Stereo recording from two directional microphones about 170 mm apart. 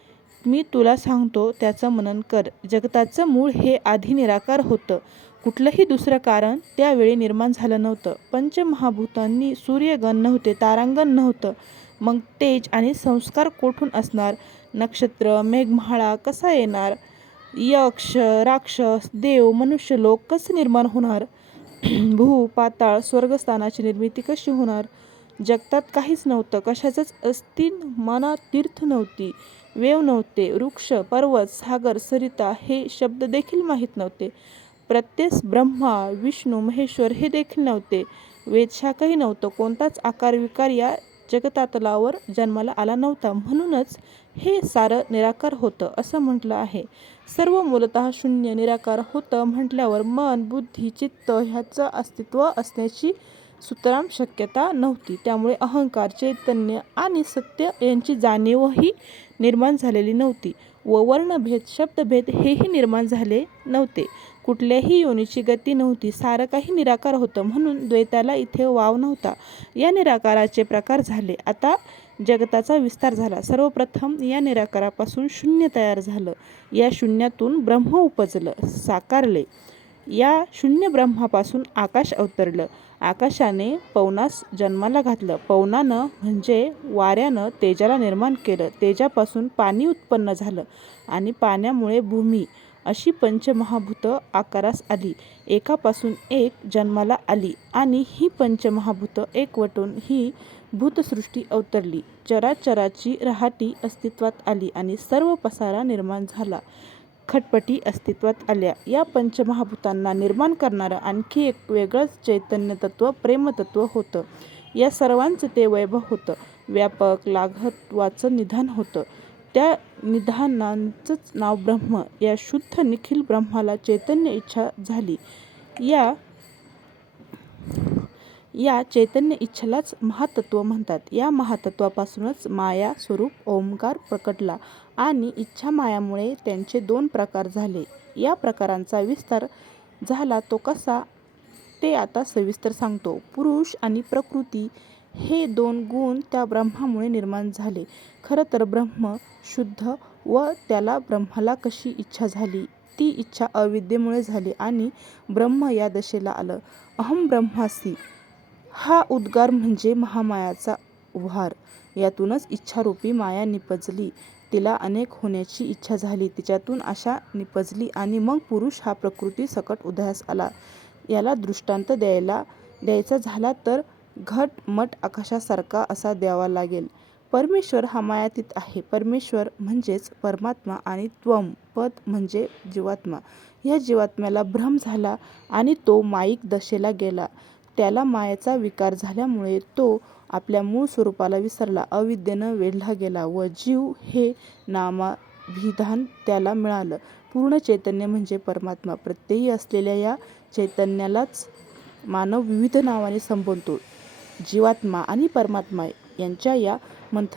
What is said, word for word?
मी तुला सांगतो त्याचं मनन कर. जगताचं मूळ हे आधी निराकार होतं. कुठलंही दुसरं कारण त्यावेळी निर्माण झालं नव्हतं. पंचमहाभूतांनी सूर्यगण नव्हते, तारांगण नव्हतं. मग तेज आणि संस्कार कोठून असणार? नक्षत्र, मेघमाळा कसा येणार? यक्ष, राक्षस, देव, मनुष्यलोक कसे निर्माण होणार? भू, पाताळ, स्वर्गस्थानाची निर्मिती कशी होणार? जगतात काहीच नव्हतं. कशाचंच अस्तित्वात तीर्थ नव्हती, वेव नव्हते, वृक्ष, पर्वत, सागर, सरिता हे शब्द देखील माहीत नव्हते. प्रत्यक्ष ब्रह्मा, विष्णू, महेश्वर हे देखील नव्हते. वेदशाखाही नव्हतं. कोणताच आकार विकार या जगतातलावर जन्माला आला नव्हता. म्हणूनच हे सारं निराकार होतं असं म्हटलं आहे. सर्व मूलतः शून्य निराकार होतं म्हटल्यावर मन, बुद्धी, चित्त ह्याचं अस्तित्व असण्याची सुतराम शक्यता नव्हती. त्यामुळे अहंकार, चैतन्य आणि सत्य यांची जाणीवही निर्माण झालेली नव्हती व वर्णभेद, शब्दभेद हेही निर्माण झाले नव्हते. कुठल्याही योनीची गती नव्हती. सारं काही निराकार होतं. म्हणून द्वैताला इथे वाव नव्हता. या निराकाराचे प्रकार झाले. आता जगताचा विस्तार झाला. सर्वप्रथम या निराकारापासून शून्य तयार झालं. या शून्यातून ब्रह्म उपजलं, साकारले. या शून्य ब्रह्मापासून आकाश अवतरलं. आकाशाने पवनास जन्माला घातलं. पवनानं म्हणजे वाऱ्यानं तेजाला निर्माण केलं. तेजापासून पाणी उत्पन्न झालं आणि पाण्यामुळे भूमी अशी पंचमहाभूतं आकारास आली. एकापासून एक जन्माला आली आणि ही पंचमहाभूतं एकवटून ही भूतसृष्टी अवतरली. चराचराची रहाटी अस्तित्वात आली आणि सर्व पसारा निर्माण झाला. खटपटी अस्तित्वात आल्या. या पंचमहाभूतांना निर्माण करणारं आणखी एक वेगळंच चैतन्यतत्व, प्रेमतत्व होतं. या सर्वांचं ते वैभव होतं. व्यापक लाघवत्वाचं निधान होतं. त्या निधानाचंच नाव ब्रह्म. या शुद्ध निखिल ब्रह्माला चैतन्य इच्छा झाली. या या चैतन्य इच्छेलाच महातत्व म्हणतात. या महातत्वापासूनच माया स्वरूप ओंकार प्रकटला आणि इच्छा मायामुळे त्यांचे दोन प्रकार झाले. या प्रकारांचा विस्तार झाला तो कसा ते आता सविस्तर सांगतो. पुरुष आणि प्रकृती हे दोन गुण त्या ब्रह्मामुळे निर्माण झाले. खरं तर ब्रह्म शुद्ध व त्याला ब्रह्माला कशी इच्छा झाली? ती इच्छा अविद्येमुळे झाली आणि ब्रह्म या दशेला आलं. अहम ब्रह्मास्मि हा उद्गार म्हणजे महामायाचा उभार. यातूनच इच्छारूपी माया निपजली. तिला अनेक होण्याची इच्छा झाली. तिच्यातून आशा निपजली आणि मग पुरुष हा प्रकृती सकट उदयास आला. याला दृष्टांत द्यायला द्यायचा झाला तर घट मठ आकाशासारखा असा द्यावा लागेल. परमेश्वर हा मायातीत आहे. परमेश्वर म्हणजेच परमात्मा आणि त्वम पद म्हणजे जीवात्मा. या जीवात्म्याला भ्रम झाला आणि तो माईक दशेला गेला. त्याला मायेचा विकार झाल्यामुळे तो आपल्या मूळ स्वरूपाला विसरला. अविद्येनं वेढला गेला व जीव हे नामाभिधान त्याला मिळालं. पूर्ण चैतन्य म्हणजे परमात्मा. प्रत्ययी असलेल्या या चैतन्यालाच मानव विविध नावाने संबोधतो. जीवात्मा आणि परमात्मा यांच्या या मंथन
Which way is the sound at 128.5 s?
35° right (ahead or behind).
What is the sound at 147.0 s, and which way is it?
Speech, 25° right (ahead or behind).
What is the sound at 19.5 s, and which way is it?
Speech, 25° right (ahead or behind).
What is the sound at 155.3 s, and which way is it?
A woman's voice, 10° right (ahead or behind).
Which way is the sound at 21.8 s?
30° right (ahead or behind).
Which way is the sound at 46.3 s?
35° right (ahead or behind).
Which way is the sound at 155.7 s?
20° right (ahead or behind).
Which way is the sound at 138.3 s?
30° right (ahead or behind).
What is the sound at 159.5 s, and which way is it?
A woman's voice, 10° right (ahead or behind).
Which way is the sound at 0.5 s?
40° right (ahead or behind).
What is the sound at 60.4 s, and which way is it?
A woman's voice, 35° right (ahead or behind).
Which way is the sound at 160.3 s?
25° right (ahead or behind).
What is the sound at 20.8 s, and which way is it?
A woman's voice, 20° right (ahead or behind).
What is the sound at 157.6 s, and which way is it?
Speech, 20° right (ahead or behind).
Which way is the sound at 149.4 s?
25° right (ahead or behind).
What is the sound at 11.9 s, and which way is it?
A woman's voice, 25° right (ahead or behind).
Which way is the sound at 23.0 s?
35° right (ahead or behind).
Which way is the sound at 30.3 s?
35° right (ahead or behind).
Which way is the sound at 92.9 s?
35° right (ahead or behind).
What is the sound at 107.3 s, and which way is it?
Speech, 40° right (ahead or behind).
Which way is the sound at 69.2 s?
40° right (ahead or behind).